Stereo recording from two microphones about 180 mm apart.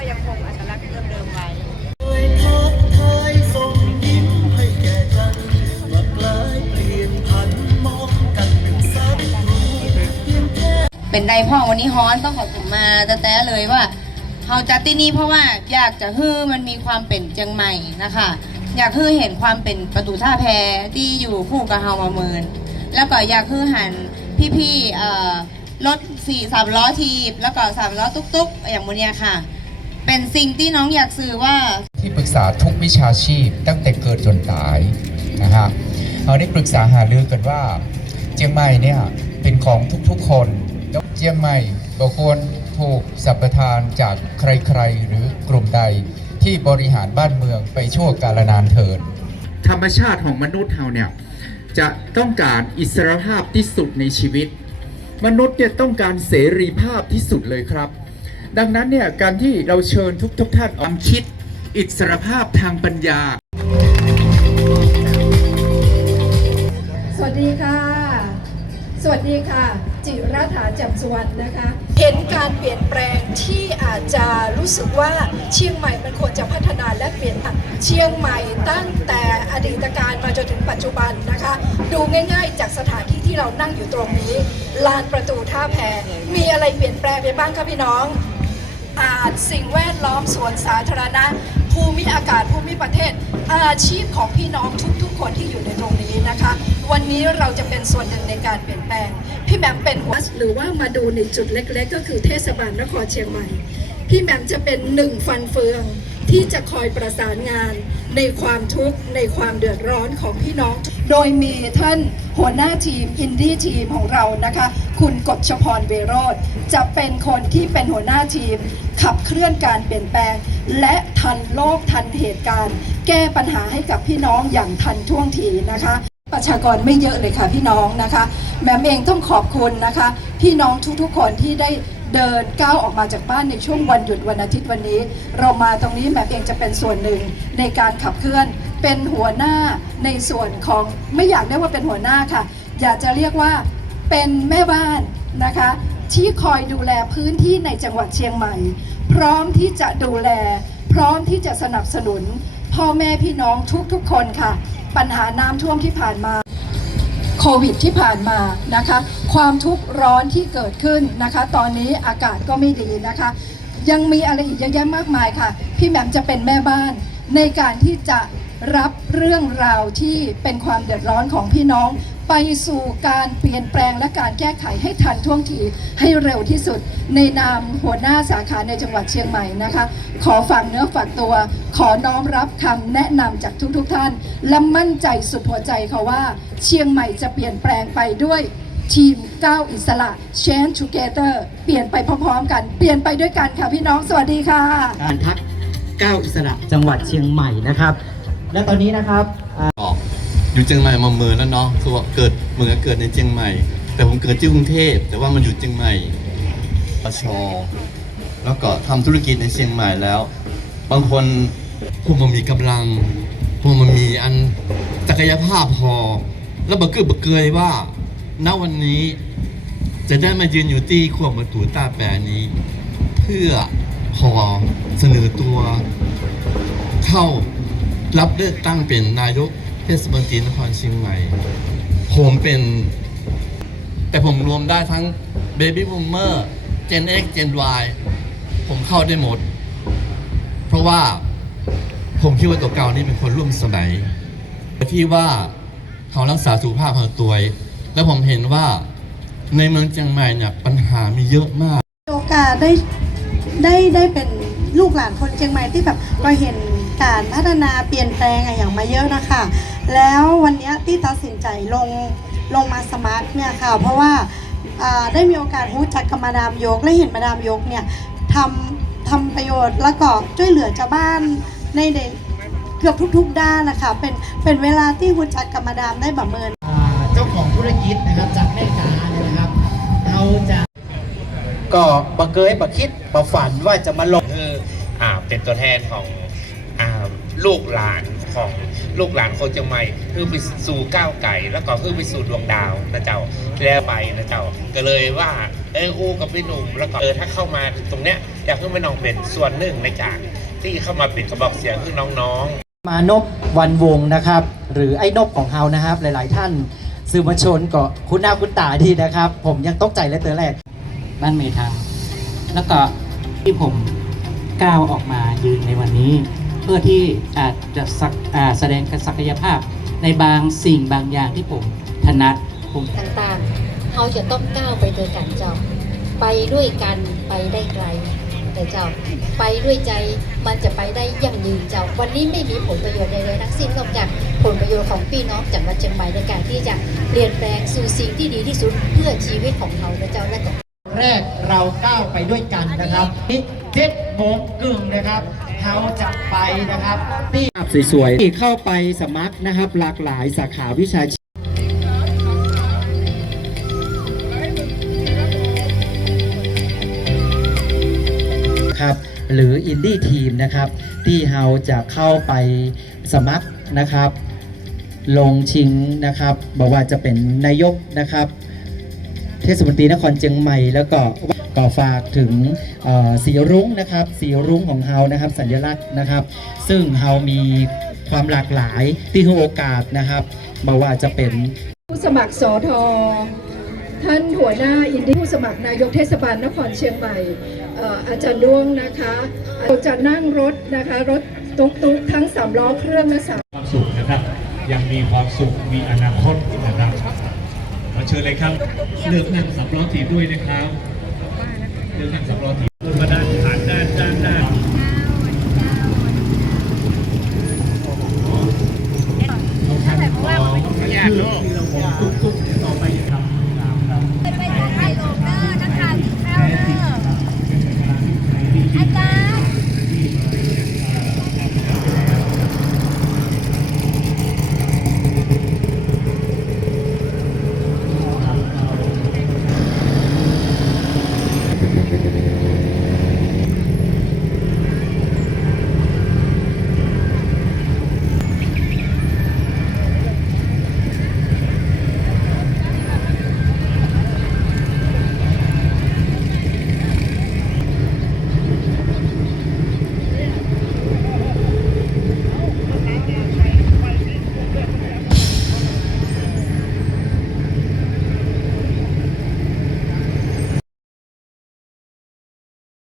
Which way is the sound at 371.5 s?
50° left (ahead or behind).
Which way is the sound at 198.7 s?
25° right (ahead or behind).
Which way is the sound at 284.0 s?
40° left (ahead or behind).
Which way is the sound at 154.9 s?
40° left (ahead or behind).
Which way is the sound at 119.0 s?
40° left (ahead or behind).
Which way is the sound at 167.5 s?
25° left (ahead or behind).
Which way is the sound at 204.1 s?
20° left (ahead or behind).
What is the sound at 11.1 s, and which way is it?
A woman's voice, 25° left (ahead or behind).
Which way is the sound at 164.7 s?
20° left (ahead or behind).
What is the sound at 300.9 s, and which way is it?
Speech, 40° left (ahead or behind).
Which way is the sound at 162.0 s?
25° left (ahead or behind).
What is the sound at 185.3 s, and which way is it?
A woman's voice, 25° left (ahead or behind).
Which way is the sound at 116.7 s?
40° left (ahead or behind).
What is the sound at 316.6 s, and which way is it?
A woman's voice, 25° right (ahead or behind).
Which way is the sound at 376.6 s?
90° left.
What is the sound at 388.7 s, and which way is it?
A woman's voice, 65° right (ahead or behind).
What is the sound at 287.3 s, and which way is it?
A man's voice, 40° left (ahead or behind).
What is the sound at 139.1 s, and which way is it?
A woman's voice, 15° left (ahead or behind).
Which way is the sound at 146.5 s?
45° left (ahead or behind).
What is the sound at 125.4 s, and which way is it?
A woman's voice, 20° left (ahead or behind).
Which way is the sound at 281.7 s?
20° left (ahead or behind).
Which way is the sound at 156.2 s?
20° left (ahead or behind).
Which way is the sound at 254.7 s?
15° right (ahead or behind).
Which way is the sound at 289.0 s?
40° left (ahead or behind).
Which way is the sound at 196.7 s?
30° left (ahead or behind).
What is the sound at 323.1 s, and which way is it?
Speech, 35° right (ahead or behind).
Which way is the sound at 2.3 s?
35° right (ahead or behind).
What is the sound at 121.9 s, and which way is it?
Music, 40° left (ahead or behind).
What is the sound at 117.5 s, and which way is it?
Speech, 40° left (ahead or behind).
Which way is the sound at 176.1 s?
20° left (ahead or behind).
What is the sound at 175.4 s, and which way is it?
Speech, 50° left (ahead or behind).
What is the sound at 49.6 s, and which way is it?
Speech, 70° left (ahead or behind).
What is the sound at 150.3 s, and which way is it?
A woman's voice, 40° left (ahead or behind).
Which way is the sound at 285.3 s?
40° left (ahead or behind).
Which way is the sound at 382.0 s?
65° right (ahead or behind).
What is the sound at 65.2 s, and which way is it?
Music, 55° right (ahead or behind).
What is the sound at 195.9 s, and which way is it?
Speech, 65° left (ahead or behind).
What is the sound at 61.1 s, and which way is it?
Speech, 90° left.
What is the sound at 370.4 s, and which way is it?
A man's voice, 90° left.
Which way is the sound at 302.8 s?
15° right (ahead or behind).